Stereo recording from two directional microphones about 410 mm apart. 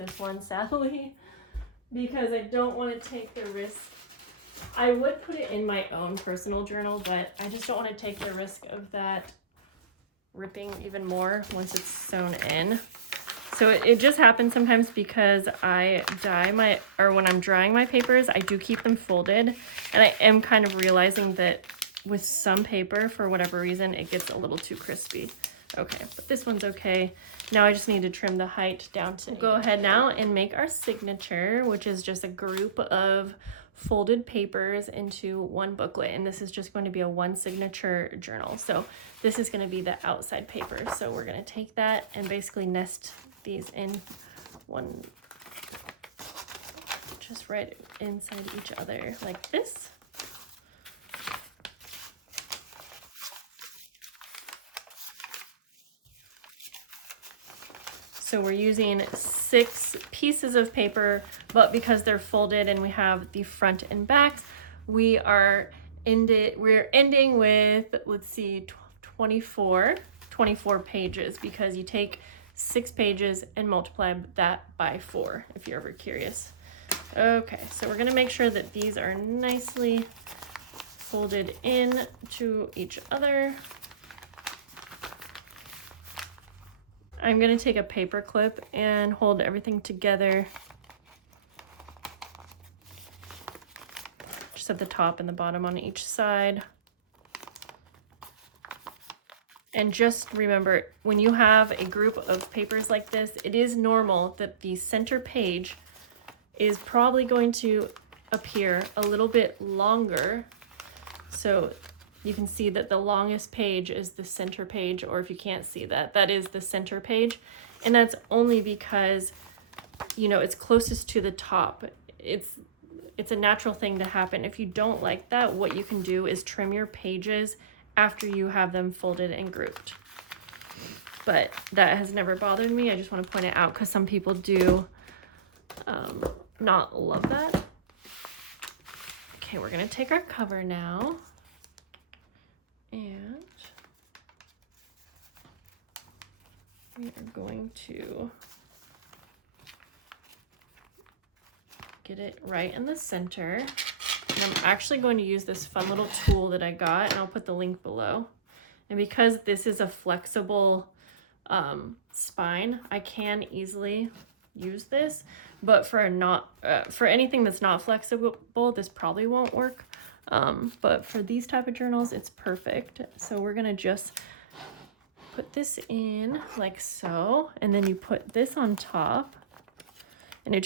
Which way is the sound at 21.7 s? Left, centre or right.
Centre.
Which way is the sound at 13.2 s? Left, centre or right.
Centre.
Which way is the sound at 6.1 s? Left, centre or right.
Left.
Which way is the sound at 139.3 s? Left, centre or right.
Right.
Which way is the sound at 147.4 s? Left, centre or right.
Right.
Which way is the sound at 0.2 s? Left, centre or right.
Centre.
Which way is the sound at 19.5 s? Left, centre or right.
Centre.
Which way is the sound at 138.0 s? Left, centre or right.
Centre.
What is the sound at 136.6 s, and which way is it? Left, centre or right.
Speech, right.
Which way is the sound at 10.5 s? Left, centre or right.
Centre.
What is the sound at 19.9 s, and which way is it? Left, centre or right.
Speech, right.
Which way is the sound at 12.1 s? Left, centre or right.
Right.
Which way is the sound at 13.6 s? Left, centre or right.
Right.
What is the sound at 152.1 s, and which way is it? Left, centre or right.
Speech, centre.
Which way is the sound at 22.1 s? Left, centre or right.
Centre.